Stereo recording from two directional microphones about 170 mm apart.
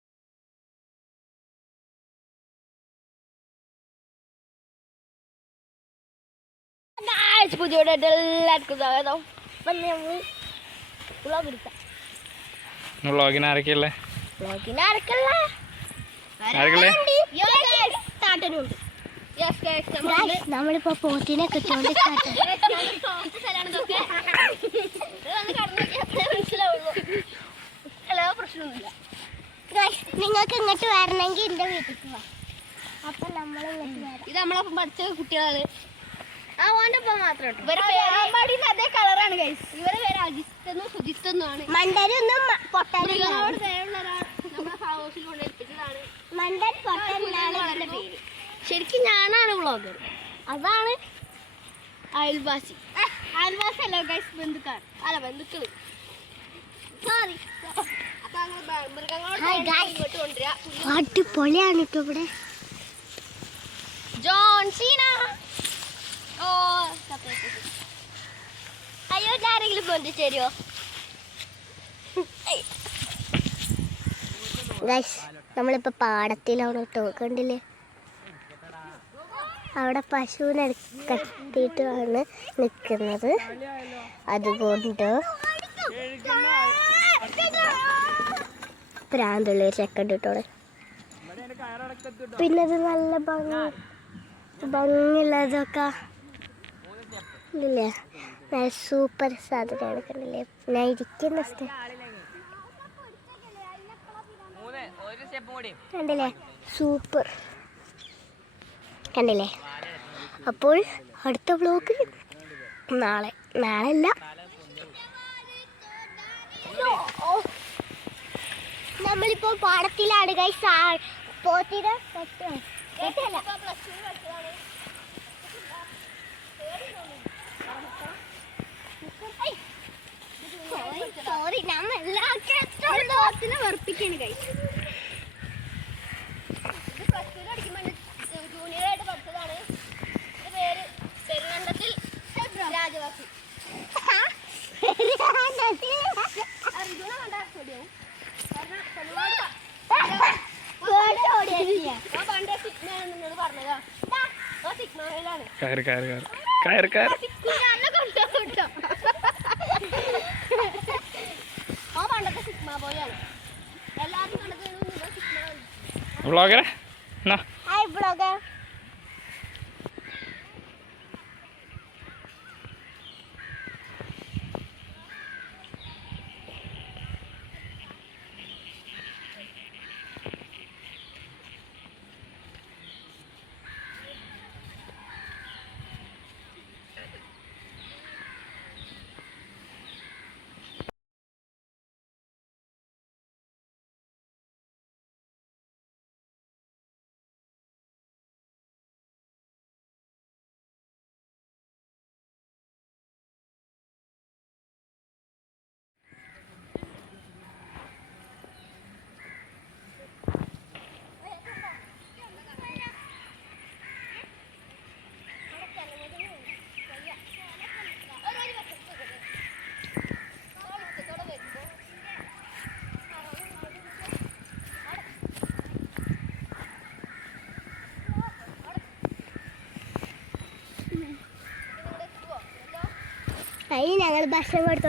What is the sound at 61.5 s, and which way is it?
Speech, 15° right (ahead or behind).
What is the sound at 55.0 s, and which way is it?
Speech, 25° right (ahead or behind).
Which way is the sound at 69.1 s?
Centre (ahead or behind).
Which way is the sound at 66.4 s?
Centre (ahead or behind).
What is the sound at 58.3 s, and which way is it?
Speech, 20° left (ahead or behind).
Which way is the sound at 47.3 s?
Centre (ahead or behind).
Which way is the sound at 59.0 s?
Centre (ahead or behind).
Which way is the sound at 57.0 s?
20° right (ahead or behind).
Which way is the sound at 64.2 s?
Centre (ahead or behind).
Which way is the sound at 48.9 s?
40° right (ahead or behind).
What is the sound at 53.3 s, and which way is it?
Speech, centre (ahead or behind).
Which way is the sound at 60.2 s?
10° left (ahead or behind).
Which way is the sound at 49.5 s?
15° right (ahead or behind).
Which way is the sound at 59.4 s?
20° right (ahead or behind).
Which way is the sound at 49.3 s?
50° right (ahead or behind).